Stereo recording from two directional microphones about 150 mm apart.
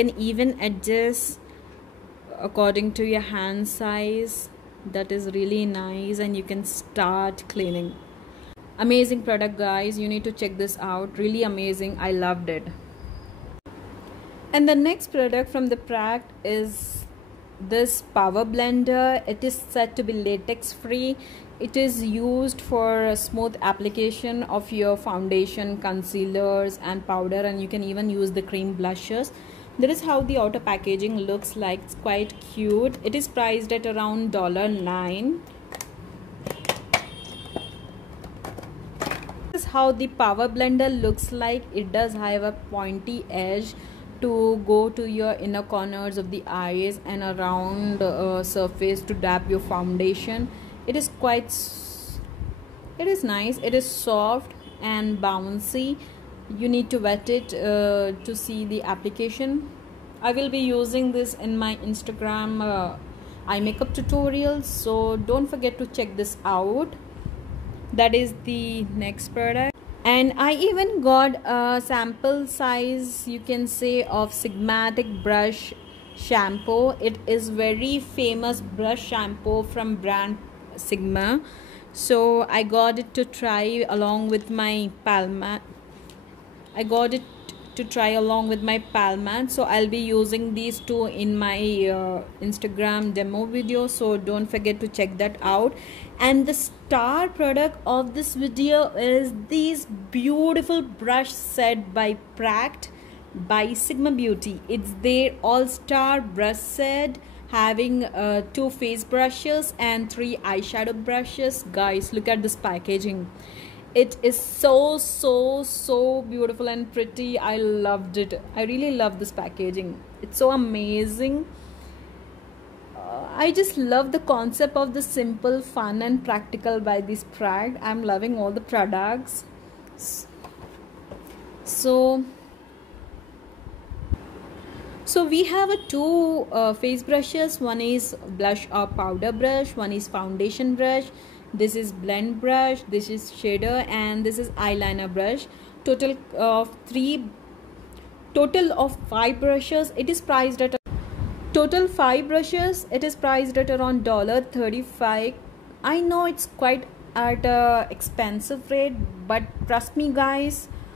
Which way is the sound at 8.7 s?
30° left (ahead or behind).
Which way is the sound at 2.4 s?
40° left (ahead or behind).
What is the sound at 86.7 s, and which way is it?
Speech, 40° left (ahead or behind).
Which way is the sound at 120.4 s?
20° left (ahead or behind).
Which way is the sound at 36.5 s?
25° left (ahead or behind).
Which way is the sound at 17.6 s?
25° left (ahead or behind).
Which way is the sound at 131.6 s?
40° left (ahead or behind).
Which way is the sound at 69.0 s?
55° left (ahead or behind).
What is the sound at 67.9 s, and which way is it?
A woman's voice, 55° left (ahead or behind).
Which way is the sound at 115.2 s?
35° left (ahead or behind).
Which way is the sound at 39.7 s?
25° left (ahead or behind).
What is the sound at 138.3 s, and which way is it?
Speech, 35° left (ahead or behind).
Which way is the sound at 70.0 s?
40° left (ahead or behind).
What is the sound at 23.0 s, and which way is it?
A woman's voice, 25° left (ahead or behind).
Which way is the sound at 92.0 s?
40° left (ahead or behind).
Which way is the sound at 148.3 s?
40° left (ahead or behind).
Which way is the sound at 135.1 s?
35° left (ahead or behind).